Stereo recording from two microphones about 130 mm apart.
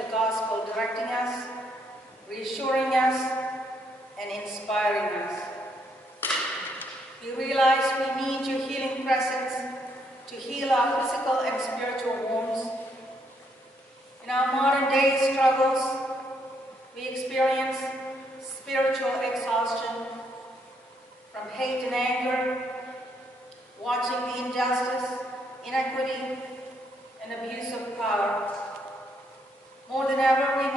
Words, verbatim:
the gospel directing us, reassuring us, and inspiring us. We realize we need your healing presence to heal our physical and spiritual wounds. In our modern day struggles, we experience spiritual exhaustion from hate and anger, watching the injustice, inequity, and abuse of power. More than ever, we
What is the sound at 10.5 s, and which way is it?
Speech, centre (ahead or behind).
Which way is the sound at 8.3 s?
Centre (ahead or behind).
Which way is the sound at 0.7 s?
5° left (ahead or behind).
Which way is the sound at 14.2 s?
Centre (ahead or behind).